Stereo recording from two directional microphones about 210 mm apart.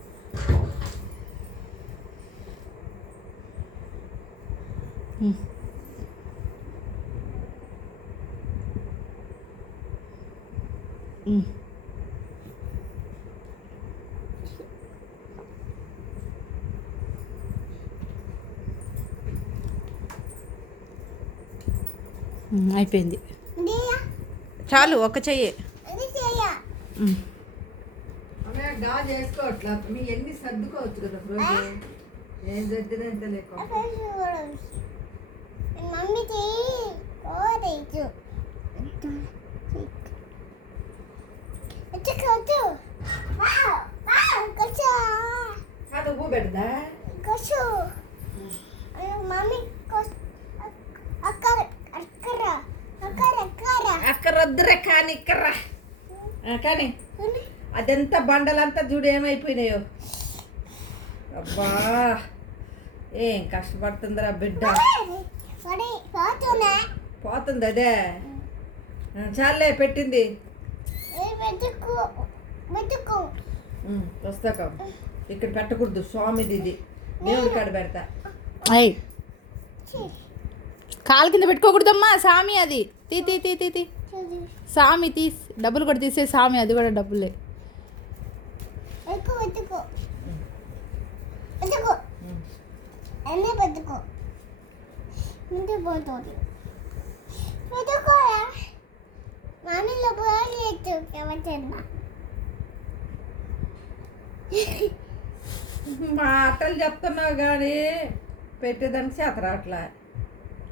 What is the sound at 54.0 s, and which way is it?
A woman's voice, 45° left (ahead or behind).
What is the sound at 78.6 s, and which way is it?
A woman's voice, 20° left (ahead or behind).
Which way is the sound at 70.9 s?
20° left (ahead or behind).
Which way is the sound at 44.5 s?
15° left (ahead or behind).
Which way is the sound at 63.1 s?
35° left (ahead or behind).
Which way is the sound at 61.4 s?
20° left (ahead or behind).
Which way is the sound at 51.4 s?
15° left (ahead or behind).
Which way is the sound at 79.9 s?
10° left (ahead or behind).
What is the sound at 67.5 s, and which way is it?
A woman's voice, 40° left (ahead or behind).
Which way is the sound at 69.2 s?
35° left (ahead or behind).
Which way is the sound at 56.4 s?
25° left (ahead or behind).